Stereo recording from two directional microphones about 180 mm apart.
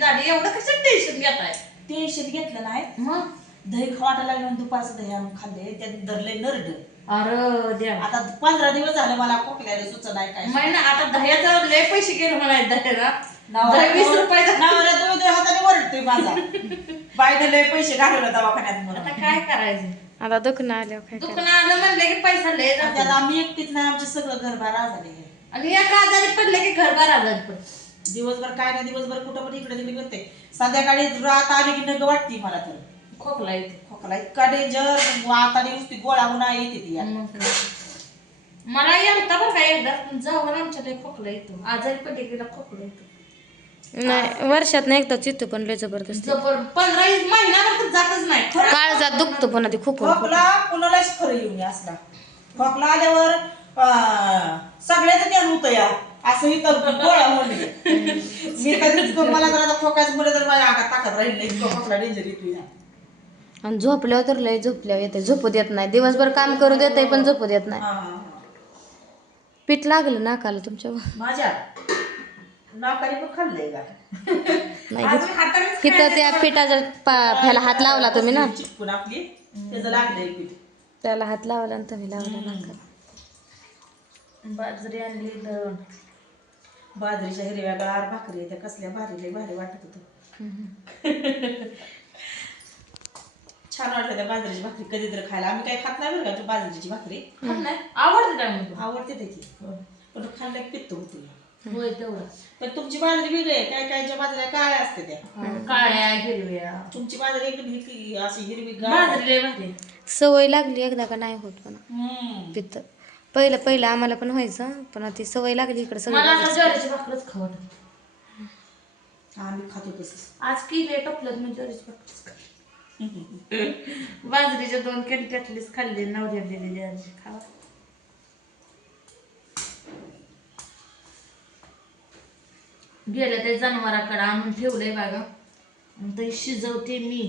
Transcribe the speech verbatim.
गाडी एवढं कसं टेन्शन घेताय? टेन्शन घेतलं नाही मग दही खावायला लागलं दुपारचं दही आणून खाल्ले त्यात धरले नरड. अरे देवा आता पंधरा दिवस झाले मला खोकल्याला सुचत नाही काय नाही ना. आता दह्याचं लय पैसे गेले म्हणाय दह्याला वीस रुपयाचा नावाला दोन दोन हाताने वरडतोय माझा. बायने लय पैसे घालवले दवाखान्यात म्हणून आता काय करायचं? आता दुखणं आलं दुखणं आलं म्हणलं की पैसा लय जातात. आम्ही एकटीच नाही आमचे सगळं घरभार आजारी आणि एका आजारी पडले की घरभार आजारी पडत. दिवसभर काय ना दिवसभर कुठं पण इकडे तिकडे करते. संध्याकाळी रात आली की नग वाटते मला तर खोकला येते. खोकला इतका डेंजर आता नुसती गोळा उन्हा येते ती. मला येता बरं का एकदा जाऊन आमच्या खोकला येतो. आजारी पडले की खोकला येतो. नाही वर्षात नाही एकदाच येतो पण लय जबरदस्त पंधरा महिन्यावर तर जातच नाही. काळजात दुखतो पण ते खोकला कुणालाच खरं येऊन असला खोकला आल्यावर सगळ्याच ध्यान होतं या असं इथं गोळा म्हणले. मी कधीच मला जर आता खोकायचं म्हणलं तर माझ्या अंगात ताकद राहील नाही. खोकला डेंजर येतो या. आणि झोपल्यावर तर लय झोपल्यावर येते. झोपू देत नाही. दिवसभर काम करू देत पण झोपू देत नाही. पीठ लागलं नाकाला तुमच्या माझ्या नाकाने पण खाल्लंय का नाही? तिथं त्या पिठाच्या ह्याला हात लावला तुम्ही ना चिपकून आपली त्याचं लागलंय पीठ. त्याला हात लावला आणि तुम्ही लावला नाका. बाजरी आणली दळून बाजरीच्या हिरव्या गार भाकरी त्या कसल्या भारी लय भारी वाटत होतं. छान वाटलं त्या बाजरीची भाकरी कधी तर खायला. आम्ही काही खात नाही बरं का बाजरीची भाकरी. आवडते आवडते त्याची पण खाल्ल्या पित्त होते. होय तेवढं पण तुमची बाजरी वेगळी आहे. काय कायच्या बाजऱ्या काळ्या असते त्या काळ्या हिरव्या. तुमची बाजरी एकदम अशी हिरवी बाजरी. सवय लागली एकदा का नाही होत पण पित्त. पहिलं पहिलं आम्हाला पण व्हायचं पण ती सवय लागली इकडे सगळं. ज्वारीची भाकरच खावत आम्ही खातो तसंच. आज किले टपलं मी ज्वारीची भाकरच बाजरीच्या दोन केली त्यातलीच खाल्ली नवऱ्या दिलेली खावा. गेलं ते जनावराकडे आणून ठेवलंय बघा. ते शिजवते मी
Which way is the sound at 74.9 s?
45° right (ahead or behind).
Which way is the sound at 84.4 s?
5° right (ahead or behind).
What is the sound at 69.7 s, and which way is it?
A woman's voice, 15° right (ahead or behind).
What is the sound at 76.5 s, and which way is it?
A woman's voice, 30° right (ahead or behind).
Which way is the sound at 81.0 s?
20° right (ahead or behind).